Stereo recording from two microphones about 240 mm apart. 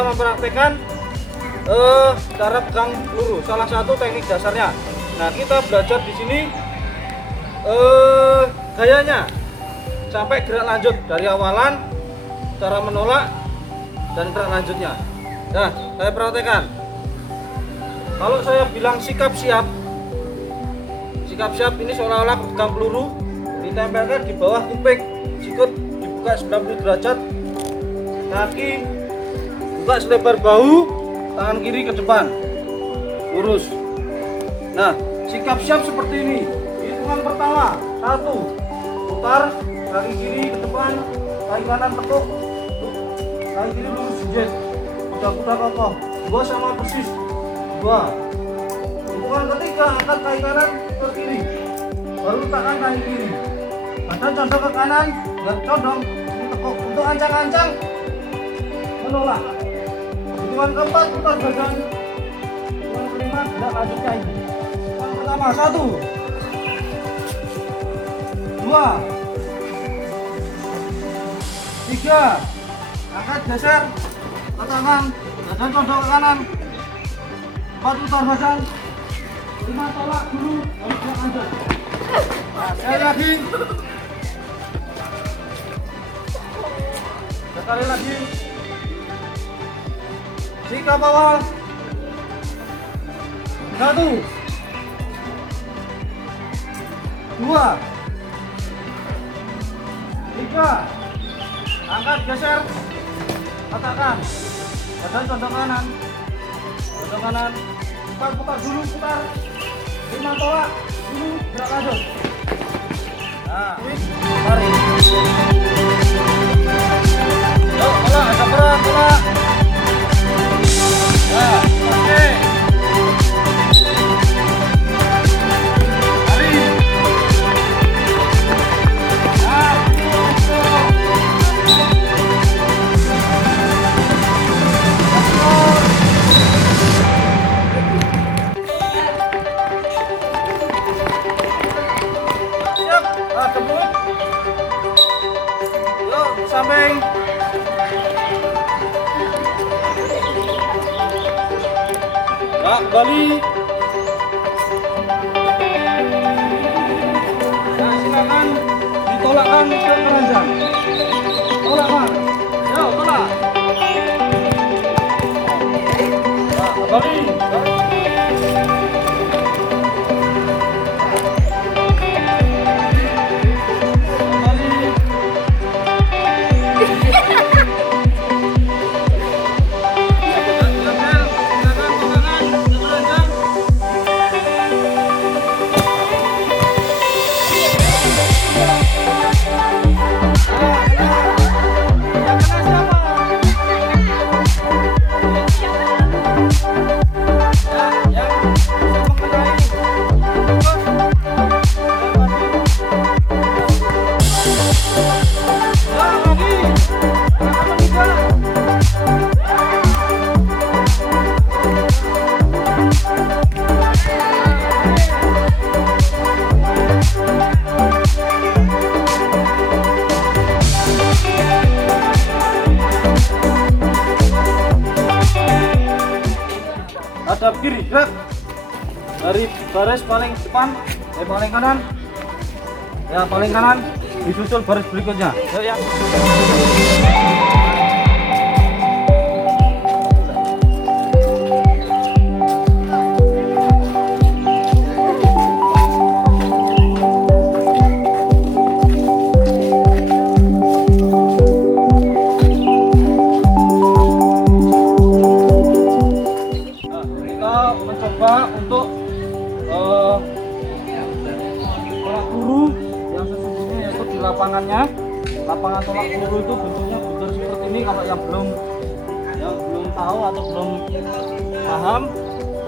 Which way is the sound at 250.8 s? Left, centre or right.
Centre.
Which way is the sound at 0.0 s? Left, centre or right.
Centre.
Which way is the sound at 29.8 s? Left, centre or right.
Centre.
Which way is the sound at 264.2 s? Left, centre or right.
Centre.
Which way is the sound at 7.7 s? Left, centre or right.
Centre.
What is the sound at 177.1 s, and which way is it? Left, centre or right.
Music, right.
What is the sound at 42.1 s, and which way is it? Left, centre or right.
Speech, centre.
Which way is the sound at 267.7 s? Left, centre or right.
Centre.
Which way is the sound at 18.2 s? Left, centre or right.
Centre.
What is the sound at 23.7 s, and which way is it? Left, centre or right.
Music, centre.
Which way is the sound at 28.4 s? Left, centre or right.
Centre.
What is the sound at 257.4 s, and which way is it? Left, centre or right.
Music, centre.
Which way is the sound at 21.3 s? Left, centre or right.
Centre.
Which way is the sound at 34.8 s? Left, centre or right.
Centre.